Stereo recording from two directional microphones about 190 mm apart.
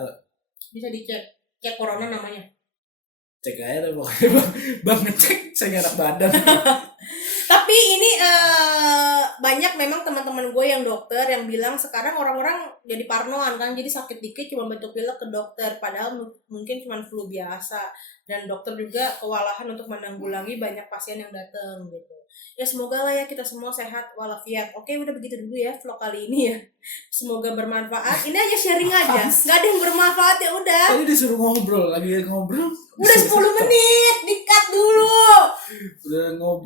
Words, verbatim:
Bisa dicek, cek corona namanya. Cek aja deh pokoknya bang, bang ngecek saya nggak enak badan. Tapi ini uh, banyak memang teman-teman gue yang dokter yang bilang sekarang orang-orang jadi parnoan kan, jadi sakit dikit cuma bentuk pilek ke dokter, padahal m- mungkin cuma flu biasa, dan dokter juga kewalahan untuk menanggulangi banyak pasien yang datang gitu. Ya semoga lah ya kita semua sehat walafiat. Oke, udah begitu dulu ya vlog kali ini ya. Semoga bermanfaat. Ini aja sharing aja, nggak ada yang bermanfaat ya udah. Tadi disuruh ngobrol, lagi ngobrol. Udah sepuluh menit, di-cut dulu. Udah ngobrol.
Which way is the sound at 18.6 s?
45° left (ahead or behind).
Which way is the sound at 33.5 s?
50° left (ahead or behind).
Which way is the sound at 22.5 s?
45° left (ahead or behind).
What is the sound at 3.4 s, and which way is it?
A child's voice, 60° left (ahead or behind).